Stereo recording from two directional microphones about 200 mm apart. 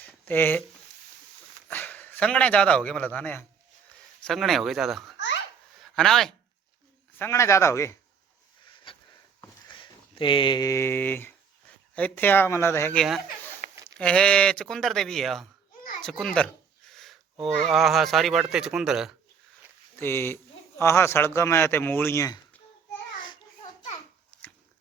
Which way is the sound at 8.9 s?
25° left (ahead or behind).